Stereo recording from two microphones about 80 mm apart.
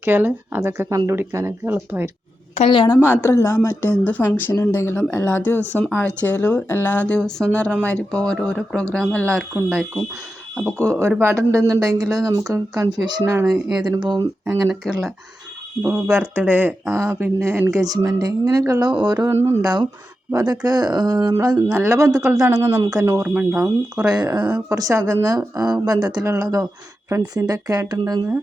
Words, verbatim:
നോക്കിയാൽ അതൊക്കെ കണ്ടുപിടിക്കാനൊക്കെ എളുപ്പമായിരിക്കും. കല്യാണം മാത്രമല്ല, മറ്റെന്ത് ഫംഗ്ഷൻ ഉണ്ടെങ്കിലും എല്ലാ ദിവസവും ആഴ്ചയിലും എല്ലാ ദിവസവും എന്ന് പറഞ്ഞ മാതിരി ഇപ്പോൾ ഓരോരോ പ്രോഗ്രാം എല്ലാവർക്കും ഉണ്ടായിരിക്കും. അപ്പോൾ ഒരുപാടുണ്ടെന്നുണ്ടെങ്കിൽ നമുക്ക് കൺഫ്യൂഷനാണ് ഏതിന് പോകും അങ്ങനെയൊക്കെയുള്ള. അപ്പോൾ ബർത്ത്ഡേ, പിന്നെ എൻഗേജ്മെൻറ്റ്, ഇങ്ങനെയൊക്കെയുള്ള ഓരോന്നും ഉണ്ടാവും. അപ്പോൾ അതൊക്കെ നമ്മൾ നല്ല ബന്ധുക്കളതാണെങ്കിൽ നമുക്ക് തന്നെ ഓർമ്മ ഉണ്ടാവും. കുറേ കുറച്ച് അകന്ന ബന്ധത്തിലുള്ളതോ ഫ്രണ്ട്സിൻ്റെ ഒക്കെ ആയിട്ടുണ്ടെങ്കിൽ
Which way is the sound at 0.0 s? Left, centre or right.
Right.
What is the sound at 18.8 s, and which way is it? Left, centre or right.
Speech, right.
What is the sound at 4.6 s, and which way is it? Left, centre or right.
Speech, left.